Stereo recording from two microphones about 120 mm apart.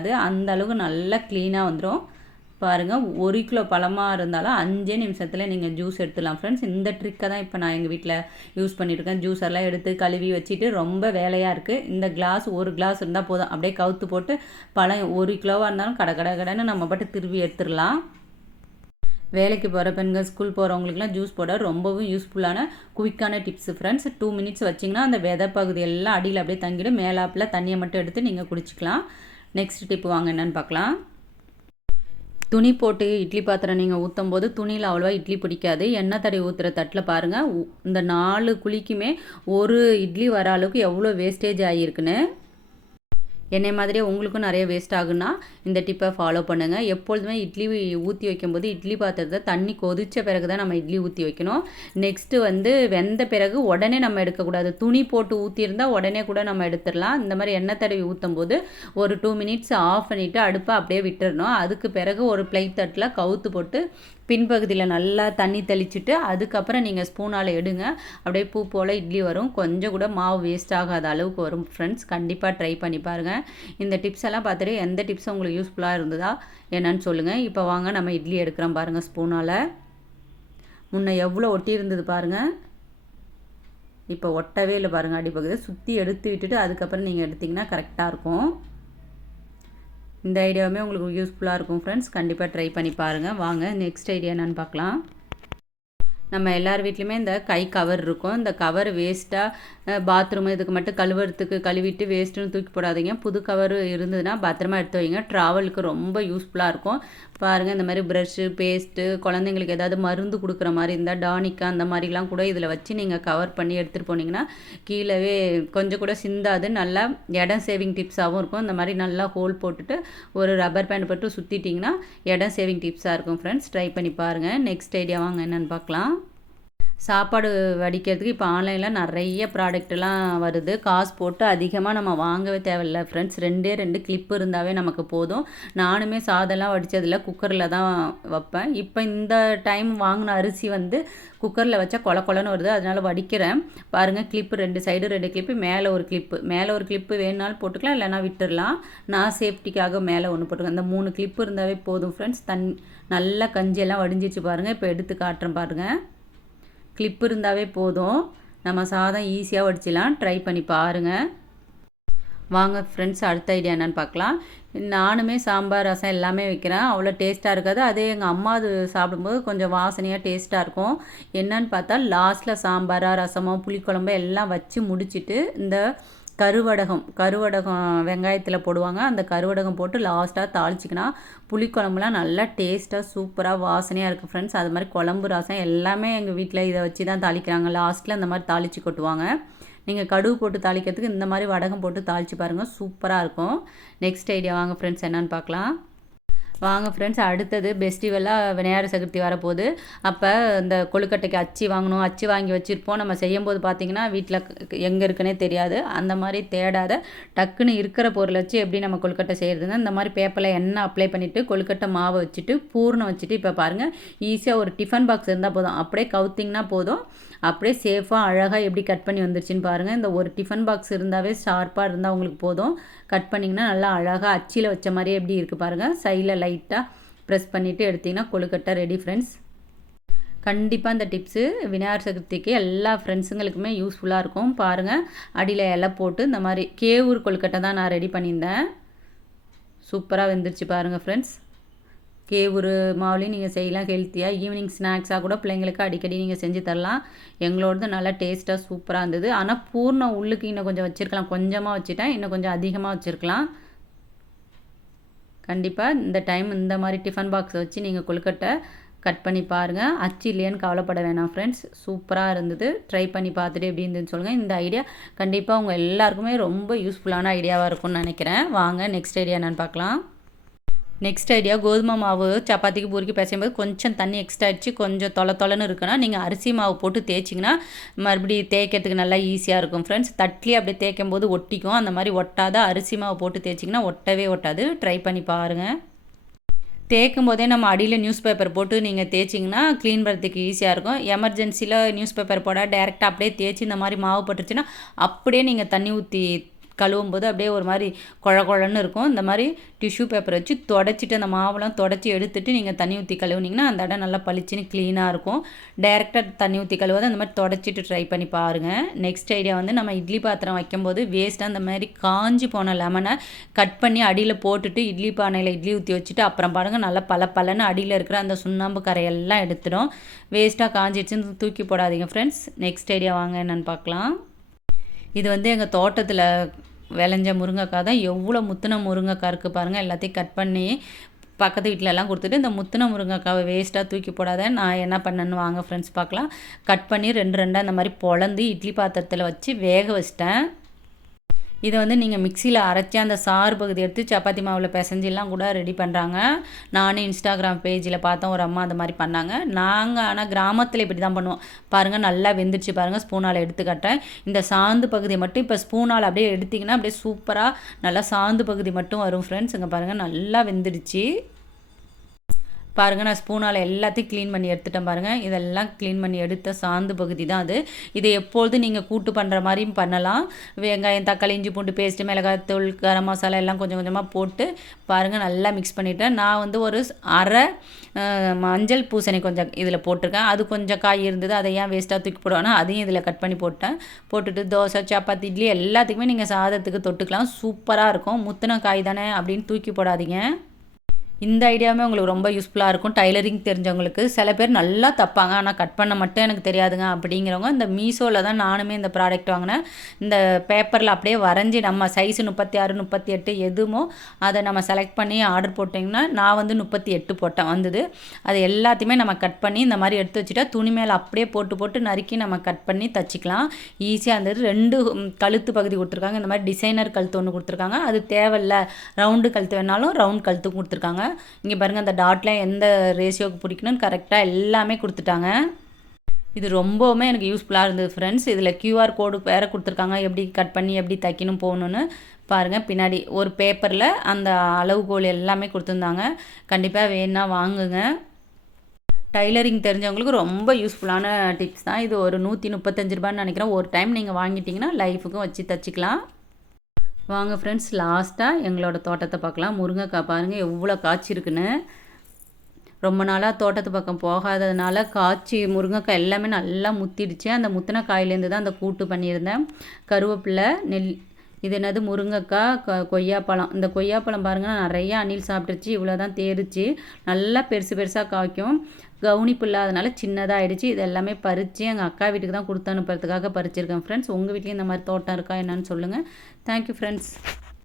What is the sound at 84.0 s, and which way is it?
Speech, 25° right (ahead or behind).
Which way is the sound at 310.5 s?
15° left (ahead or behind).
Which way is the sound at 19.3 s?
40° right (ahead or behind).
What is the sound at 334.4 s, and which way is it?
A woman's voice, 10° left (ahead or behind).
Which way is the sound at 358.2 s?
10° left (ahead or behind).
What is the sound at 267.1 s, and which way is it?
Speech, 10° left (ahead or behind).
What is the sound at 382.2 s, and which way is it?
Speech, 5° left (ahead or behind).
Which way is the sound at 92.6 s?
Centre (ahead or behind).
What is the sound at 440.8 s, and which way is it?
Speech, 15° left (ahead or behind).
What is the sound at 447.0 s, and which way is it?
Speech, centre (ahead or behind).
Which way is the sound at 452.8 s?
Centre (ahead or behind).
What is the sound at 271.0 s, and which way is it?
Speech, 15° left (ahead or behind).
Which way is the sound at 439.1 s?
15° left (ahead or behind).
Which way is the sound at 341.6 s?
15° left (ahead or behind).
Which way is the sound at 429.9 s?
15° left (ahead or behind).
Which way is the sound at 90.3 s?
15° right (ahead or behind).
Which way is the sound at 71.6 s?
5° right (ahead or behind).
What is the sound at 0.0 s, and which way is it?
Speech, 50° right (ahead or behind).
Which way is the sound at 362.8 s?
15° left (ahead or behind).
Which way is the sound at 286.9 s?
15° left (ahead or behind).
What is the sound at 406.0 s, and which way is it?
Speech, 5° left (ahead or behind).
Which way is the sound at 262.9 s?
10° right (ahead or behind).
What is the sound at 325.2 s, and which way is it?
Speech, 15° left (ahead or behind).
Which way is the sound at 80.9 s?
20° right (ahead or behind).